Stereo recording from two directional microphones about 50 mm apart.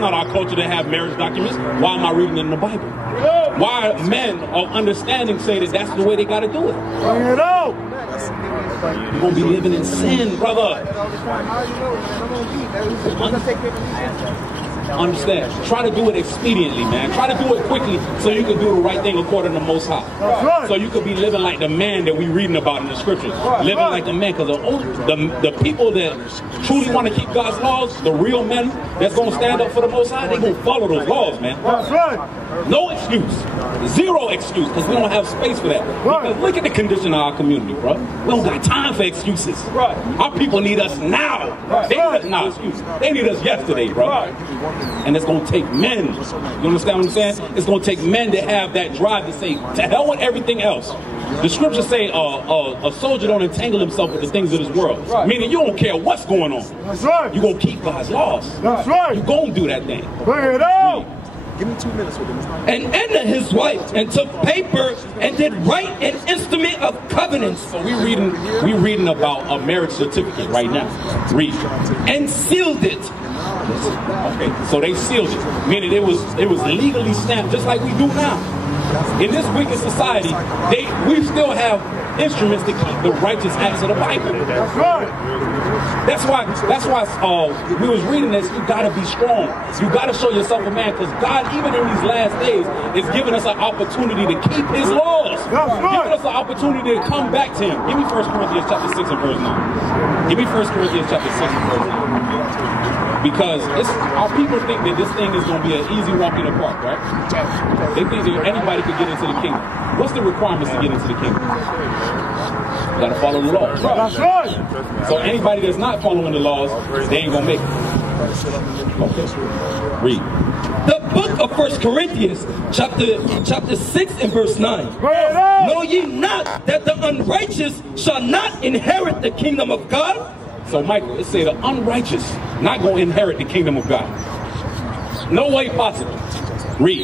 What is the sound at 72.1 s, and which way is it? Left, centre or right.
Speech, centre.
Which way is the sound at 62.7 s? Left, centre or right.
Centre.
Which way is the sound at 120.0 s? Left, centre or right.
Centre.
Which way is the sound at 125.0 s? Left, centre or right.
Right.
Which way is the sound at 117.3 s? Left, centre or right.
Left.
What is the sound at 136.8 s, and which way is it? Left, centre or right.
Speech, right.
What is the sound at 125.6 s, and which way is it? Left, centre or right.
A man's voice, centre.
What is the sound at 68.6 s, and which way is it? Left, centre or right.
Speech, centre.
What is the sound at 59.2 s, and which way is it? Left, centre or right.
A man's voice, centre.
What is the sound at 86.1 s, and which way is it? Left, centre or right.
Speech, centre.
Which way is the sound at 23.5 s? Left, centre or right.
Centre.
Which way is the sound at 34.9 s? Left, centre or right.
Centre.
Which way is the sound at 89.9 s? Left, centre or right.
Centre.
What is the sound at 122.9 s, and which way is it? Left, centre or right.
Speech, centre.